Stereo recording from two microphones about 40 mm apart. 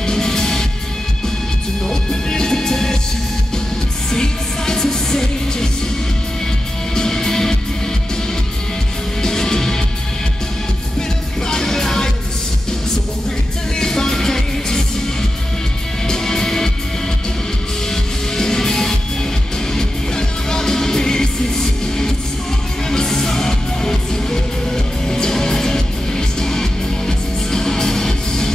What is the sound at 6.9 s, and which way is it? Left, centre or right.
Music, centre.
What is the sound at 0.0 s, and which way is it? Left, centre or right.
Music, centre.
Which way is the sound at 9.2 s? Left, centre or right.
Centre.